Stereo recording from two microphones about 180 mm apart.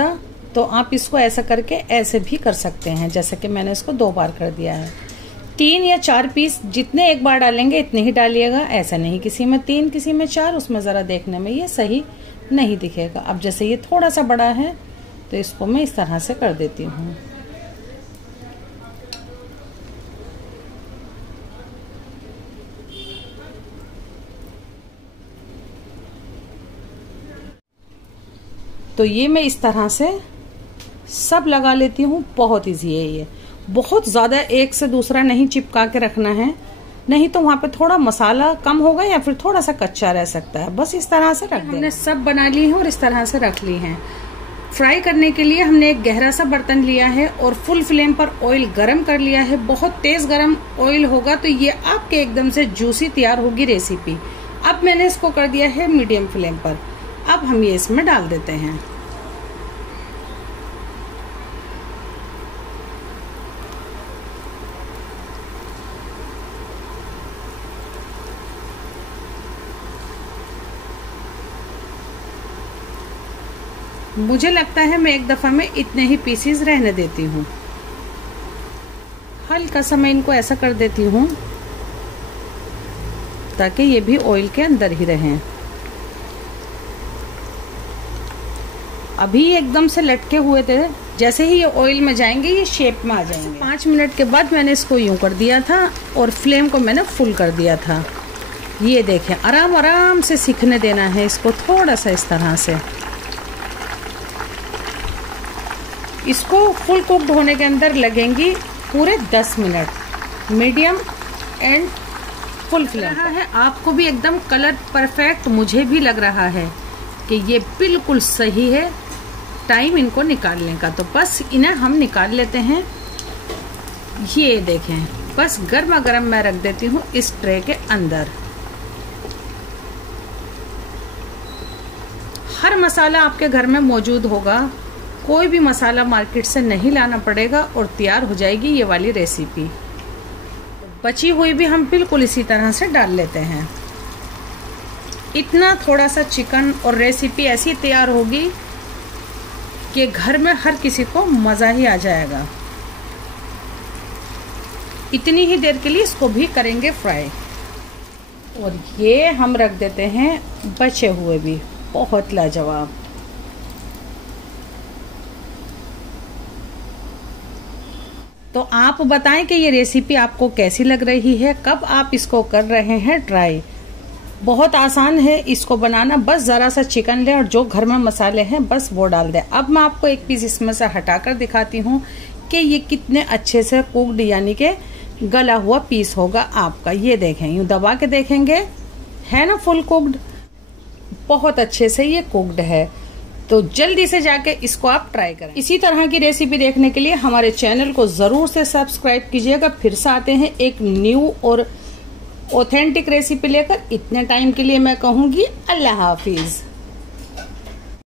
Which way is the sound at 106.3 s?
40° left (ahead or behind).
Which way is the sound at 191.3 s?
45° left (ahead or behind).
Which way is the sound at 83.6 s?
65° left (ahead or behind).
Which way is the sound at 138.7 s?
55° left (ahead or behind).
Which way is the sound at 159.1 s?
50° left (ahead or behind).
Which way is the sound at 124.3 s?
55° left (ahead or behind).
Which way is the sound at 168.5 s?
50° left (ahead or behind).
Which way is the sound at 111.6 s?
30° left (ahead or behind).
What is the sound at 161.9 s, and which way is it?
Speech, 45° left (ahead or behind).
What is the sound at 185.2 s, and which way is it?
A woman's voice, 40° left (ahead or behind).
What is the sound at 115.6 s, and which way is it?
A woman's voice, 60° left (ahead or behind).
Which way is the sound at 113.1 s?
55° left (ahead or behind).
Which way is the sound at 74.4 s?
55° left (ahead or behind).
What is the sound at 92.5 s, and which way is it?
Speech, 55° left (ahead or behind).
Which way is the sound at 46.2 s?
55° left (ahead or behind).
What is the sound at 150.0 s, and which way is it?
Speech, 55° left (ahead or behind).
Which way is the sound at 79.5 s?
65° left (ahead or behind).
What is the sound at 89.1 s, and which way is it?
A woman's voice, 65° left (ahead or behind).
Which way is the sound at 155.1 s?
50° left (ahead or behind).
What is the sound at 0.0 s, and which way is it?
A woman's voice, 45° left (ahead or behind).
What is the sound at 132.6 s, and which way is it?
A woman's voice, 65° left (ahead or behind).